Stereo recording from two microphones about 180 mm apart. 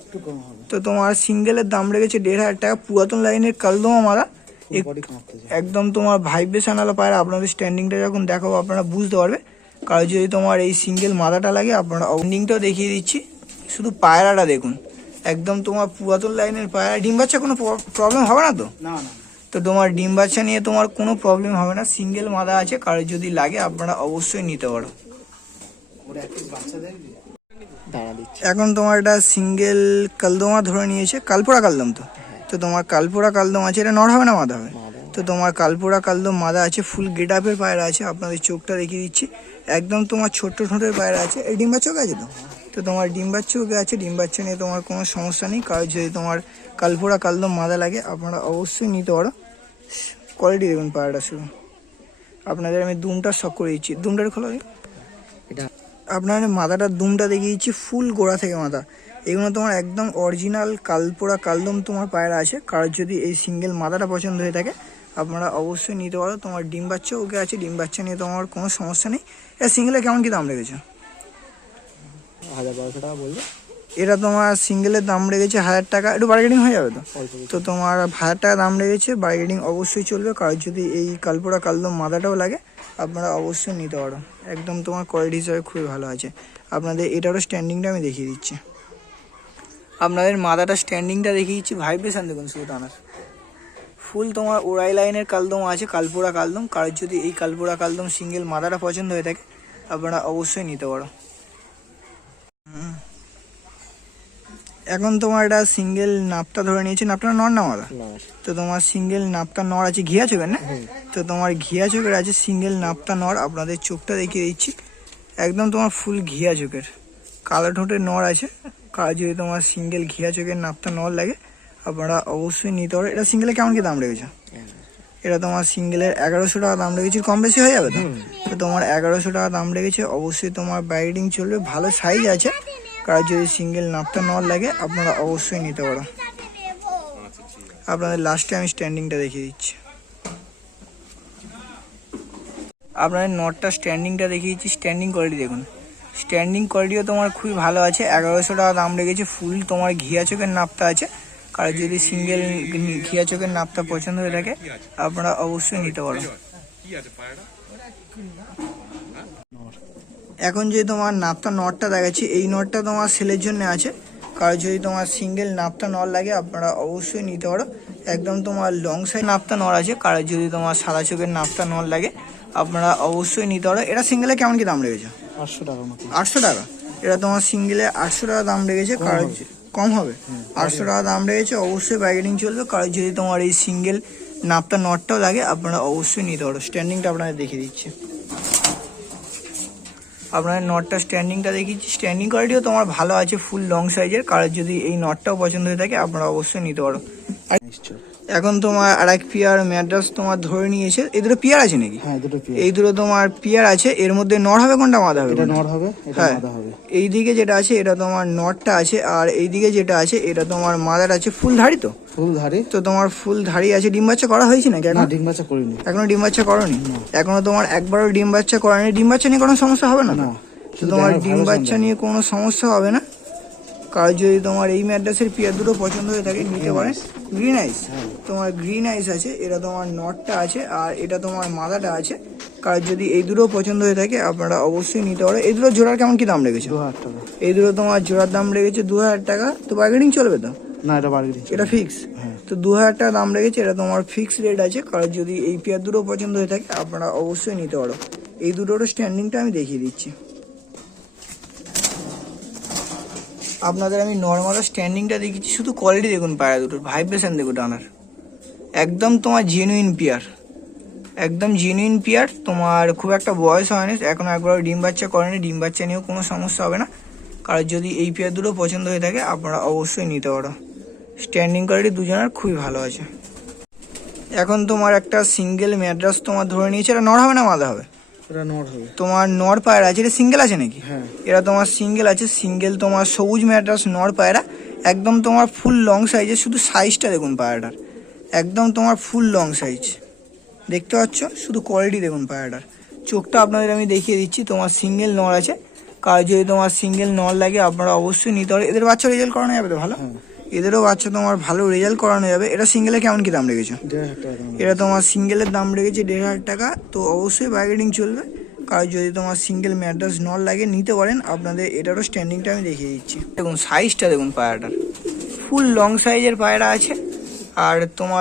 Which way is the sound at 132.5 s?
50° right (ahead or behind).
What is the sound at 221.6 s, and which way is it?
Speech, 10° right (ahead or behind).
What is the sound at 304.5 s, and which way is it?
Speech, 5° left (ahead or behind).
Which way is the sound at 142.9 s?
10° right (ahead or behind).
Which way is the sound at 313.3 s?
Centre (ahead or behind).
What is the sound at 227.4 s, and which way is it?
A man's voice, 10° right (ahead or behind).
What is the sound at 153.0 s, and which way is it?
Speech, 25° right (ahead or behind).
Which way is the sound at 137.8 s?
Centre (ahead or behind).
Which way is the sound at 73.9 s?
Centre (ahead or behind).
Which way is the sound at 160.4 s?
5° right (ahead or behind).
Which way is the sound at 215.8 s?
5° right (ahead or behind).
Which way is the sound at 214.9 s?
60° left (ahead or behind).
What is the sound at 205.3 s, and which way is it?
A man's voice, 50° left (ahead or behind).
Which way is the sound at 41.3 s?
20° right (ahead or behind).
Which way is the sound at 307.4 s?
25° left (ahead or behind).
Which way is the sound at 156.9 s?
75° right (ahead or behind).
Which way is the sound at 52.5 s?
10° left (ahead or behind).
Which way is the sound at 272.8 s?
15° right (ahead or behind).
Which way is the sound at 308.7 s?
25° left (ahead or behind).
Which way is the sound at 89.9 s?
Centre (ahead or behind).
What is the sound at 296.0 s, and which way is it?
Speech, 15° left (ahead or behind).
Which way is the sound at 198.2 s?
Centre (ahead or behind).